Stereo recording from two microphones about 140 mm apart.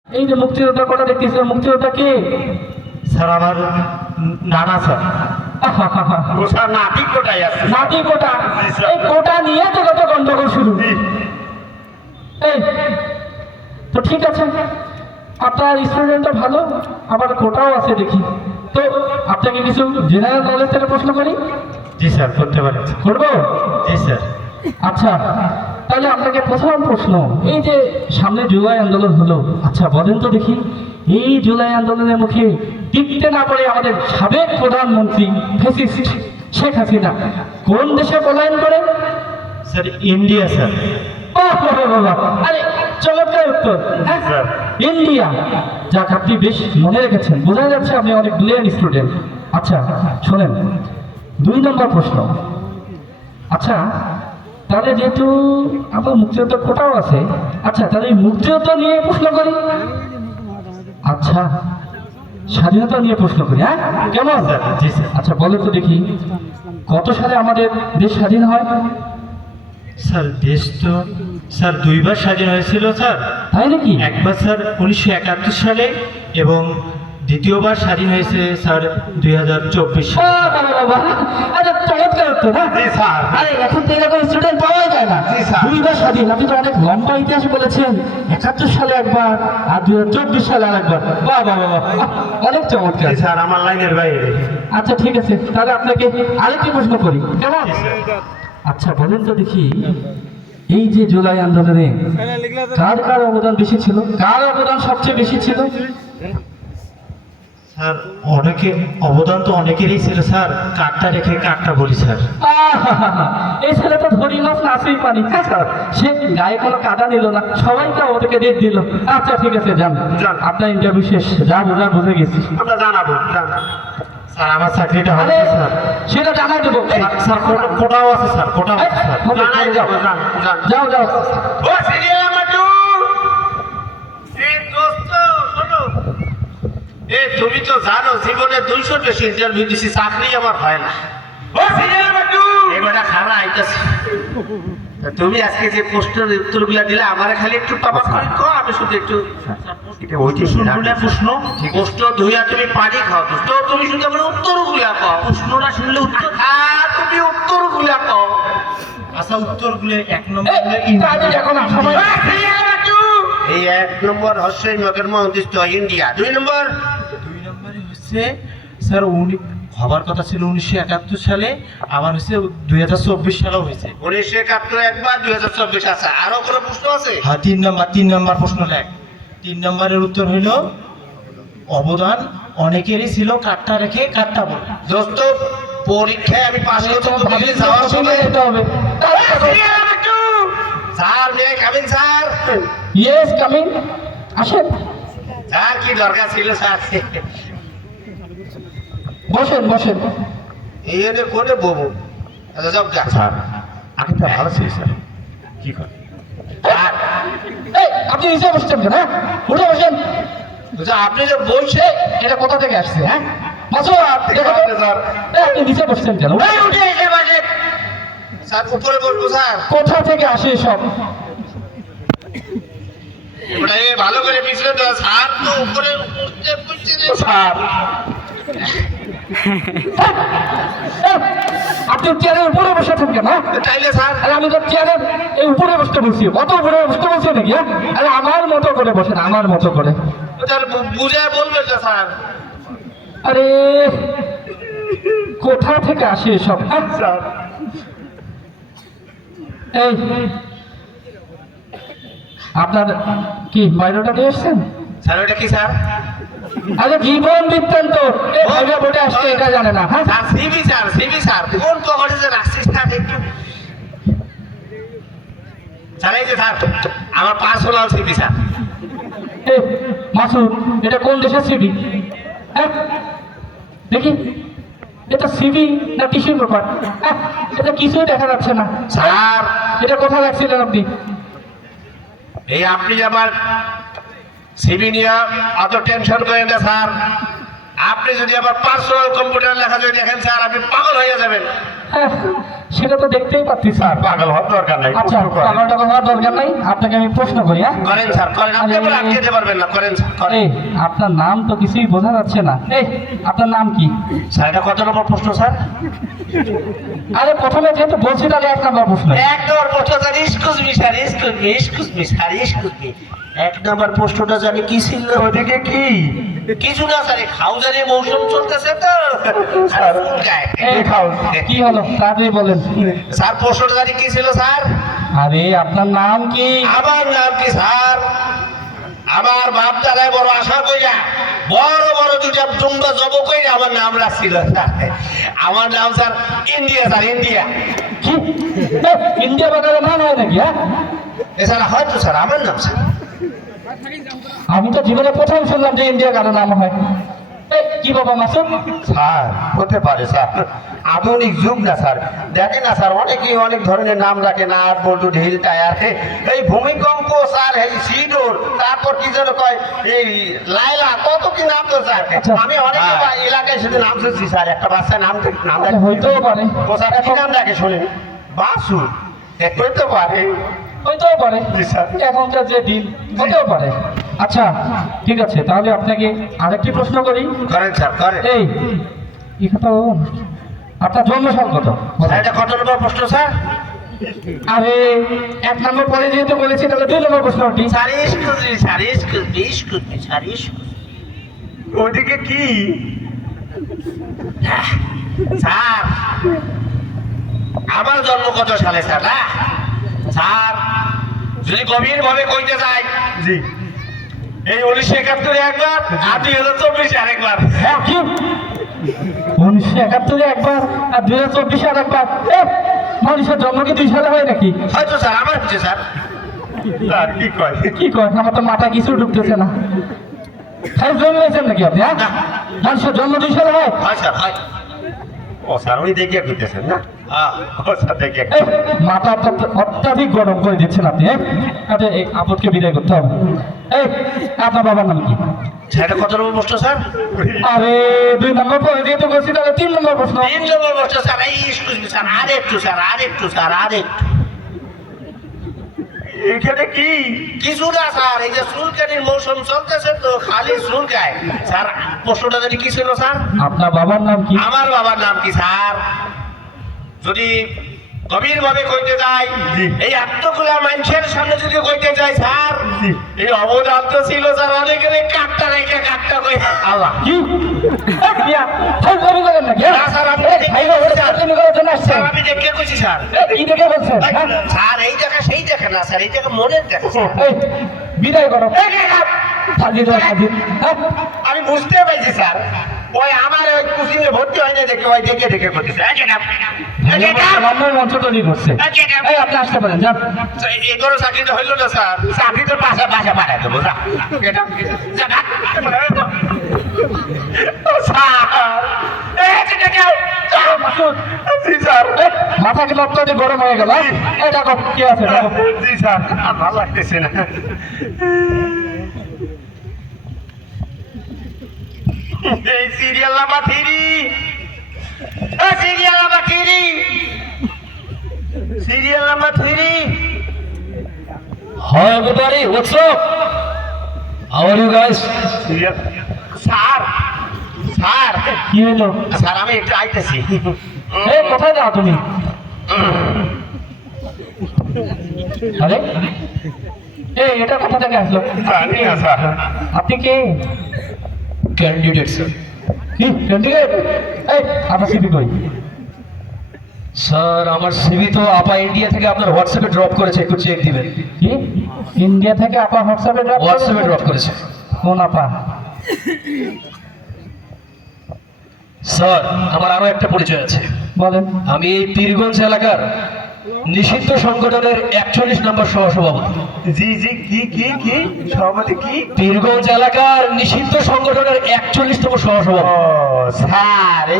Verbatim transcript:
এই যে মুক্তিযোদ্ধার কথা দেখতেছিলাম, মুক্তিযোদ্ধা কে? স্যার আমার নানা স্যার। নাতি কোটায় আছে। নাতি কোটা, এই কোটা নিয়ে তো কত গন্ডগোল শুরু। এই তো ঠিক আছে, আপনার স্টুডেন্টটা ভালো, আবার কোটাও আছে দেখি। তো আপনাকে কিছু জেনারেল নলেজ থেকে প্রশ্ন করি? জি স্যার, করতে পারেন। করবো? জি স্যার। আচ্ছা, তাহলে আপনাকে প্রথম প্রশ্ন, এই যে সামনে জুলাই আন্দোলন হলো, আচ্ছা বলেন তো দেখি, এই জুলাই আন্দোলনের মুখে টিকতে না পারে আমাদের সাবেক প্রধানমন্ত্রী ফ্যাসিস্ট শেখ হাসিনা কোন দেশে পলায়ন করে? Sir India sir. আরে চমৎকার উত্তর, ইন্ডিয়া। যাক, আপনি বেশ মনে রেখেছেন, বোঝা যাচ্ছে আপনি অনেক ব্রিলিয়ান্ট স্টুডেন্ট। আচ্ছা শোনেন, দুই নম্বর প্রশ্ন। আচ্ছা তাহলে যেহেতু আমার মুক্তিযোদ্ধা কোটাও আছে, আচ্ছা তাহলে মুক্তিযোদ্ধা নিয়ে প্রশ্ন করি। আচ্ছা স্বাধীনতা নিয়ে প্রশ্ন করি, হ্যাঁ কেমন? আচ্ছা বলো তো দেখি, কত সালে আমাদের দেশ স্বাধীন হয়? স্যার দেশ তো স্যার দুইবার স্বাধীন হয়েছিল স্যার। তাই নাকি? একবার স্যার উনিশশো একাত্তর সালে এবং দ্বিতীয়বার স্বাধীন হয়েছে স্যার দুই হাজার চব্বিশ সালে। আচ্ছা চমৎকার উত্তর। স্যার আরে এখন তো এরকম স্টুডেন্ট পাওয়া যায় না। দুইবার স্বাধীন, আপনি তো অনেক লম্বা ইতিহাস বলেছেন, একাত্তর সালে একবার আর দুই হাজার চব্বিশ সালে আর একবার। বাহ বাহ বাহ, অনেক চমৎকার স্যার, আমার লাইনের বাইরে। আচ্ছা ঠিক আছে, তাহলে আপনাকে আরেকটি প্রশ্ন করি, কেমন? আচ্ছা বলেন তো দেখি, এই যে জুলাই আন্দোলনে কার কার অবদান বেশি ছিল? কার অবদান সবচেয়ে বেশি ছিল? স্যার অনেকে অবদান তো অনেকেরই ছিল স্যার, কাঠটা রেখে কাঠটা বলি স্যার। এই ছেলে তো ধরি মাছ নাচেই পানি স্যার, সে গায়ে কোনো কাটা নিল না, সবাইকে ওদেরকে রেট দিল। আচ্ছা ঠিক আছে, যান যান, আপনার ইন্টারভিউ শেষ, যা বোঝা বুঝে গেছি, আমরা জানাবো। স্যার আমার চাকরিটা হবে স্যার? সেটা জানাই দেবো স্যার। কোটাও আছে স্যার, কোটাও আছে স্যার, জানাই যাবো। যাও যাও। ও সিরিয়াল নাম্বার টু। এই দোস্ত শোনো, এই তুমি তো জানো জীবনে দুইশো বেশি ইন্টারভিউ দিছি, চাকরি আমার হয় না। ও সিরিয়াল নাম্বার টু, এবারে খানা আইতাছে। তুমি আজকে যে প্রশ্নের উত্তরগুলা দিলে আমারে খালি একটু টপাপ করে কো, আমি শুধু একটু এটা ওইটি শুনলে প্রশ্ন প্রশ্ন ধুইয়া তুমি পানি খাও, তো তুমি শুধু আমার উত্তরগুলা কও। প্রশ্নটা শুনলে উত্তর, হ্যাঁ তুমি উত্তরগুলা কও। আচ্ছা উত্তরগুলো এক নম্বর এখন সময় এই এক নম্বর হচ্ছে মগের মহাদিষ্ট ইন্ডিয়া। দুই নম্বর দুই নম্বরে হচ্ছে স্যার উনি হবার কথা ছিল উনিশশো একাত্তর সালে, আবার হচ্ছে দুই হাজার চব্বিশ সালেও হয়েছে। উনিশশো একাত্তর একবার, দুই হাজার চব্বিশ আছে। আরো কোনো প্রশ্ন আছে? হ্যাঁ তিন নম্বর, তিন নম্বর প্রশ্ন লেখ। তিন নম্বরের উত্তর হইল অবদান অনেকেরই ছিল, কাঠটা রেখে কাঠটা বল। দোস্ত পরীক্ষায় আমি পাশ করতে ভাবি যাওয়ার সময় যেতে হবে। Sir may coming sir? Yes coming, আসেন স্যার। কি দরকার ছিল স্যার? বসেন বসেন। এই এনে করে ববু। আচ্ছা যাও গা স্যার, আকিটা ভালো ছিল স্যার। কি করে স্যার? এই আপনি নিচে বসছেন কেন? হ্যাঁ উঠে বসেন। আচ্ছা আপনি যে বলছে এটা কোথা থেকে আসছে? হ্যাঁ বসো স্যার। এই আপনি নিচে বসছেন কেন? এই উঠে এসে বসেন স্যার। উপরে বসবো স্যার। কোথা থেকে আসে সব? ওটা এই ভালো করে পিছলে তো স্যার, তো উপরে উঠতে বলছে স্যার। আপনি চেয়ারের উপরে বসে থাকেন? হ্যাঁ চাইলে স্যার। আরে আমি তো চেয়ারের এই উপরে বসতে বলছি, অত উপরে বসতে বলছি নাকি? হ্যাঁ আরে আমার মতো করে বসেন, আমার মতো করে। বুঝে বলবেন না স্যার। আরে কোথা থেকে আসে এসব? স্যার এই আপনার কি বায়োডাটা দিয়ে এসছেন? স্যার ওটা কি স্যার? আরে জীবন বৃত্তান্ত। এই ভাইরা বোর্ডে আসছে এটা জানে না? হ্যাঁ sir CB sir, CB sir. কোন কলেজে রাখছি স্যার? একটু স্যার এই যে স্যার আমার পার্সোনাল সিবি স্যার। এই মাসুদ এটা কোন দেশের সিবি? হ্যাঁ দেখি এটা সিবি না টিস্যু পেপার? হ্যাঁ এটা কিছুই দেখা যাচ্ছে না স্যার। এটা কোথায় রাখছিলেন আপনি? এই আপনি আমার সিবি নিয়ে অত টেনশন করেন না স্যার। আপনি যদি আবার পার্সোনাল কম্পিউটার লেখা যদি দেখেন স্যার আপনি পাগল হয়ে যাবেন। সেটা তো দেখতেই পাচ্ছি স্যার, পাগল হওয়ার দরকার নাই। আচ্ছা পাগল টাগল হওয়ার দরকার নাই, আপনাকে আমি প্রশ্ন করি। হ্যাঁ করেন স্যার, করেন। আপনি বলে আটকে দিতে পারবেন না, করেন স্যার করেন। এই আপনার নাম তো কিছুই বোঝা যাচ্ছে না। এই আপনার নাম কি স্যার? এটা কত নম্বর প্রশ্ন স্যার? আরে প্রথমে যেহেতু বলছি তাহলে এক নম্বর প্রশ্ন। এক নম্বর প্রশ্ন sir, excuse me sir, excuse me, excuse me sir, excuse me. এক নম্বর প্রশ্নটা জানি কি ছিল? ওদিকে কি কিছু না স্যার, খাউজারি মৌসুম চলতেছে তো কি হলো তাড়াতাড়ি বলেন স্যার। প্রশ্নটা জানি কি ছিল স্যার? আরে আপনার নাম কি? আমার নাম কি স্যার? আমার বাপ দাদাই বড় আশা কইরা বড় বড় দুটা টুম্বা জব কইরা আমার নাম রাখছিল স্যার। আমার নাম স্যার ইন্ডিয়া স্যার, ইন্ডিয়া। কি ইন্ডিয়া বাংলা নাম হয় নাকি? হ্যাঁ এছাড়া হয়তো স্যার আমার নাম স্যার। আমি তো জীবনে প্রথম শুনলাম যে ইন্ডিয়া কারো নাম হয়। কি বাবা মাসুদ স্যার? হতে পারে স্যার, আধুনিক যুগ না স্যার। দেখেন না স্যার, অনেকেই অনেক ধরনের নাম রাখে, নাট বল্টু ঢিল টায়ার, এই ভূমিকম্প স্যার, এই সিডোর, তারপর কি যেন কয় এই লাইলা, কত কি নাম তো স্যার। আমি অনেক এলাকায় সেদিন নাম শুনছি স্যার, একটা বাচ্চা নাম নাম রাখে হইতেও পারে। ও স্যার কি নাম রাখে শুনে? বাসু। হইতে পারে, হইতেও পারে, এখনকার যে দিন হতেও পারে। আচ্ছা ঠিক আছে, তাহলে আপনাকে আরেকটি প্রশ্ন করি। করেন স্যার করেন। এই তো আপনার জন্মসাল কত? এটা কত নম্বর প্রশ্ন স্যার? আরে এক নম্বর পরে যেহেতু বলেছি তাহলে দুই নম্বর প্রশ্নটি। Sir excuse me sir, excuse me, excuse me sir, excuse me. ওদিকে কি স্যার? আমার জন্ম কত সালে স্যার? না স্যার যদি গভীর ভাবে কইতে যাই, জি এই উনিশশো একাত্তরে একবার, আর দুই হাজার চব্বিশে আরেকবার। হ্যাঁ কি উনিশশো একাত্তরে একবার আর দুই হাজার চব্বিশে আরেকবার? মানুষের জন্ম কি দুই সালে হয় নাকি? হয়তো স্যার আমার হচ্ছে স্যার। স্যার কি কয় কি কয় আমার তো মাথা কিছু ঢুকতেছে না। খাই জন্মেছেন নাকি আপনি? হ্যাঁ মানুষের জন্ম দুই সালে হয়? হয় স্যার হয়। ও স্যার উনি দেখিয়ে কইতেছেন না? মাথা অত্যাধিক গরম করে দিচ্ছেন আপনি। আচ্ছা এই আপদকে বিদায় করতে হবে। এই আপনার বাবার নাম কি? সেটা কত নম্বর প্রশ্ন স্যার? আরে দুই নম্বর পরে দিয়ে তো বলছি, তাহলে তিন নম্বর প্রশ্ন। তিন নম্বর প্রশ্ন স্যার, এই এক্সকিউজ মি স্যার, আর একটু স্যার, আর একটু স্যার, আর একটু। এখানে কি কিছু না স্যার, এই যে চুলকানির মৌসুম চলতেছে তো খালি চুলকায় স্যার। প্রশ্নটা যদি কি ছিল স্যার? আপনার বাবার নাম কি? আমার বাবার নাম কি স্যার? যদি গভীর ভাবে কইতে যাই, এই আত্মগুলা মানুষের সামনে যদি কইতে যাই স্যার, এই অবদান তো ছিল স্যার অনেকের কাটটা রেখে কাটটা কই আল্লাহ কি আমি দেখে কইছি স্যার। কি দেখে বলছেন স্যার? এই দেখা সেই দেখা না স্যার, এই দেখা মনের দেখা। বিদায় করো। আমি বুঝতে পারছি স্যার, ওই আমার ওই কোচিংয়ে ভর্তি হয় না দেখে ওই দেখে দেখে করতেছে। মঞ্চ তৈরি করছে। আপনি আসতে পারেন যান। এই ধরো চাকরিটা হইল না স্যার, চাকরি তো পাশা পাশা পাঠাই দেবো স্যার। মাথা কিন্তু অত্যধিক গরম হয়ে গেল। এটা কি আছে? জি স্যার ভালো লাগতেছে না। এই serial number three, serial number three, serial number three. Hi everybody, what's up? How are you guys? Sir sir কি হলো? স্যার আমি একটু আইতেছি। এই কোথায় যাও তুমি? আরে এই এটা কোথা থেকে আসলো? জানি না স্যার। আপনি কে? Candidate sir. কি ক্যান্ডিডেট? এই আপনার সিভি কই? স্যার আমার সিভি তো আপা ইন্ডিয়া থেকে আপনার হোয়াটসঅ্যাপে ড্রপ করেছে, একটু চেক দিবেন। কি ইন্ডিয়া থেকে আপা হোয়াটসঅ্যাপে ড্রপ হোয়াটসঅ্যাপে ড্রপ করেছে? কোন আপা? স্যার আমার আরো একটা পরিচয় আছে। বলেন। আমি এই পীরগঞ্জ এলাকার নিষিদ্ধ সংগঠনের একচল্লিশ নম্বর সহসভাপতি। জি জি কি কি কি সভাপতি? কি পীরগঞ্জ এলাকার নিষিদ্ধ সংগঠনের একচল্লিশতম সহসভাপতি। স্যার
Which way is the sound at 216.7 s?
30° left (ahead or behind).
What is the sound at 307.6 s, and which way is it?
A man's voice, 45° left (ahead or behind).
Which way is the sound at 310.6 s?
45° left (ahead or behind).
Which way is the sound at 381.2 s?
50° left (ahead or behind).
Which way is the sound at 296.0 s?
40° left (ahead or behind).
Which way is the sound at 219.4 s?
30° right (ahead or behind).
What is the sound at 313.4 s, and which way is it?
A man's voice, 10° right (ahead or behind).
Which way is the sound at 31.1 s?
40° left (ahead or behind).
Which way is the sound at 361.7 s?
25° right (ahead or behind).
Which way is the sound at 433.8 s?
50° left (ahead or behind).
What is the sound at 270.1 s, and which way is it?
A man's voice, 45° left (ahead or behind).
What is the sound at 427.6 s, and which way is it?
A man's voice, 50° left (ahead or behind).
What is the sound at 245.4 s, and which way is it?
A man's voice, 40° left (ahead or behind).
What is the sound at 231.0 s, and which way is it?
A man's voice, 45° left (ahead or behind).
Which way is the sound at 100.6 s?
25° right (ahead or behind).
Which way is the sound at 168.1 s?
45° left (ahead or behind).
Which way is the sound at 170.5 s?
45° left (ahead or behind).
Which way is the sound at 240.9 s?
40° left (ahead or behind).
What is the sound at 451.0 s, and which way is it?
A man's voice, 50° left (ahead or behind).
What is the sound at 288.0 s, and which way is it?
A man's voice, 45° left (ahead or behind).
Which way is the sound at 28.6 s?
5° right (ahead or behind).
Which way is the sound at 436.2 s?
50° left (ahead or behind).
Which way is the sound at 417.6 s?
45° left (ahead or behind).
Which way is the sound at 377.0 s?
Centre (ahead or behind).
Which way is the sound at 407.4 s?
55° left (ahead or behind).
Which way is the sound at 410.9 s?
55° left (ahead or behind).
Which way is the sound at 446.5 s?
50° left (ahead or behind).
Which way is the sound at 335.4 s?
35° left (ahead or behind).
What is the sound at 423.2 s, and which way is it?
A man's voice, 50° left (ahead or behind).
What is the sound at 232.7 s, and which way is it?
Speech, 5° right (ahead or behind).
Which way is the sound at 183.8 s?
30° left (ahead or behind).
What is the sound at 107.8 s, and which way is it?
A man's voice, 25° right (ahead or behind).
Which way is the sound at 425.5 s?
50° left (ahead or behind).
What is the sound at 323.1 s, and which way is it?
A man's voice, 25° right (ahead or behind).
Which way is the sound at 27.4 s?
40° left (ahead or behind).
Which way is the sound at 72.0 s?
45° left (ahead or behind).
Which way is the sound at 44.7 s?
45° left (ahead or behind).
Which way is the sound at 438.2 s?
50° left (ahead or behind).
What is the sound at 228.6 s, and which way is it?
Speech, 35° left (ahead or behind).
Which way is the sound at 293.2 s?
40° left (ahead or behind).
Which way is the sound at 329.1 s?
30° right (ahead or behind).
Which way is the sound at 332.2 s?
30° left (ahead or behind).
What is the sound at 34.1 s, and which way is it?
A man's voice, 40° left (ahead or behind).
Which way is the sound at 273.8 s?
40° left (ahead or behind).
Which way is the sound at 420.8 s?
45° left (ahead or behind).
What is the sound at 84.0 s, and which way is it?
A man's voice, 25° right (ahead or behind).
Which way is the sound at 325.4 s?
30° right (ahead or behind).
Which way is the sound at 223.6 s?
40° left (ahead or behind).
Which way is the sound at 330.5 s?
30° left (ahead or behind).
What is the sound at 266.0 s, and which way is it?
A man's voice, 45° left (ahead or behind).